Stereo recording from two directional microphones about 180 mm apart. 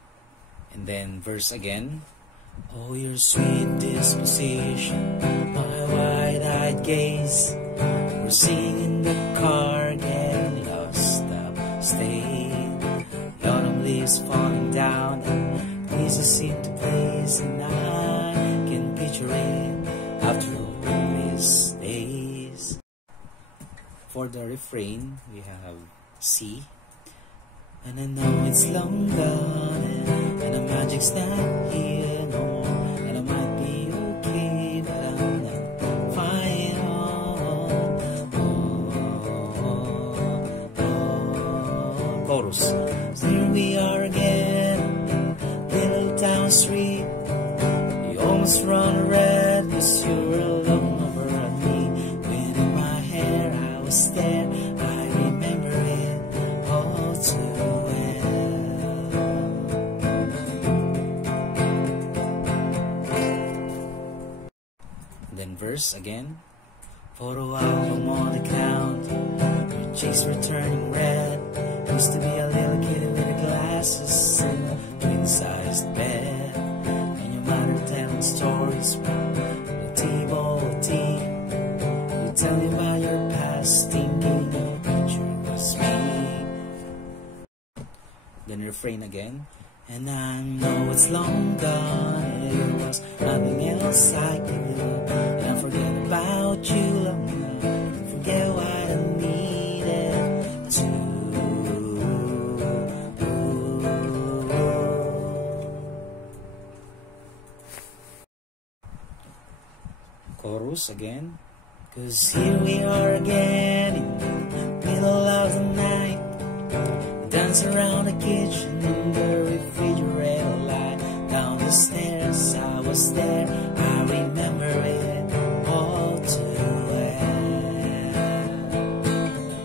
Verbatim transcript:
And then verse again. Oh, your sweet disposition, my wide-eyed gaze. We're singing in the car, getting lost upstate. The autumn leaves falling down, and breezes seem to please, and I can picture it after all these days. For the refrain, we have C. And I know it's long gone, and, and the magic's not here no more. And I might be okay, but I'm not fine. Oh, oh, oh, oh. Chorus. So here we are again, little town street. You almost run red, cause you're alone over at me. When in my hair I was there, I remember it all too. Then verse again. For a while I'm on account, your cheeks were turning red. Used to be a little kid with the glasses in a twin-sized bed. And your mother telling stories about the T-ball team. You tell me about your past, thinking your future was me. Then refrain again. And I know it's long gone, there was nothing else I could do. And I forget about you long enough to forget what I needed to. Chorus again. Cause here we are again in the middle of the night. Dance around the kitchen in the refrigerator light. Down the stairs, I was there, I remember it all too well.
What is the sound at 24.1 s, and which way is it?
Music, 40° left (ahead or behind).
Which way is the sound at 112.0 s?
45° left (ahead or behind).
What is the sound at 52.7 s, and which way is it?
Music, 40° left (ahead or behind).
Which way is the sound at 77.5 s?
40° left (ahead or behind).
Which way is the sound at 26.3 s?
40° left (ahead or behind).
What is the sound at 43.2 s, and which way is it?
Music, 40° left (ahead or behind).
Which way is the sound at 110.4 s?
45° left (ahead or behind).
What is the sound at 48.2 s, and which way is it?
Music, 40° left (ahead or behind).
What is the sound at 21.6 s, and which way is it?
Music, 40° left (ahead or behind).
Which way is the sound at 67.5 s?
45° left (ahead or behind).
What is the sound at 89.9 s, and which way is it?
Music, 40° left (ahead or behind).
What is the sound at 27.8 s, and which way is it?
Music, 40° left (ahead or behind).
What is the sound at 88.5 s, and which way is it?
Speech, 40° left (ahead or behind).